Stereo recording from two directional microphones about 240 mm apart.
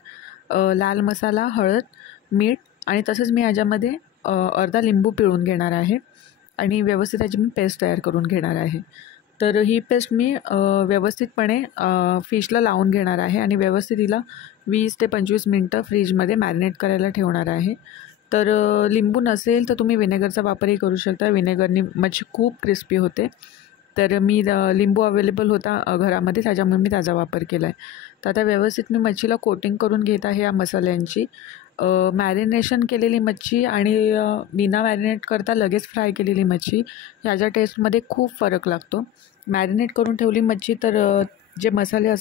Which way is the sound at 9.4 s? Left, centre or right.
Left.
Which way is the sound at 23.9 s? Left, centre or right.
Left.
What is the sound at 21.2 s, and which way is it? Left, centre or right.
Speech, left.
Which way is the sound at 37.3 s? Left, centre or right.
Left.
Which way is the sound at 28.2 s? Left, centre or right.
Left.